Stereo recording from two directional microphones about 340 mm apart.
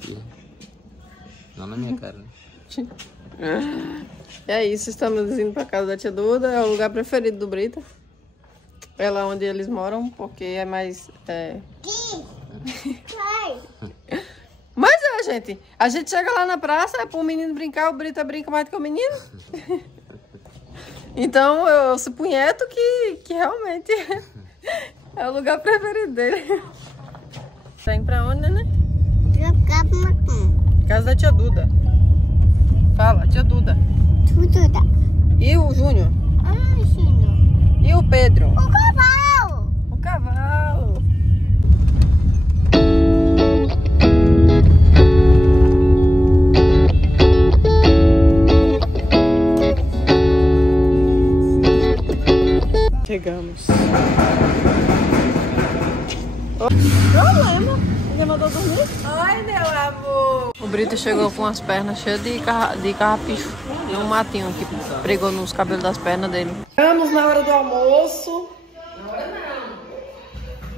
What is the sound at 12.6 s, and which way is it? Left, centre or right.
A woman's voice, centre.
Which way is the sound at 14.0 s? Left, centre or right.
Centre.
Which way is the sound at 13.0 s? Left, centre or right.
Centre.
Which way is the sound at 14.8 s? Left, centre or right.
Centre.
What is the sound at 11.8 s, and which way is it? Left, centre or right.
Babbling, centre.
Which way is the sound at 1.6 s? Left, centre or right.
Centre.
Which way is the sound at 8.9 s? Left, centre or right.
Centre.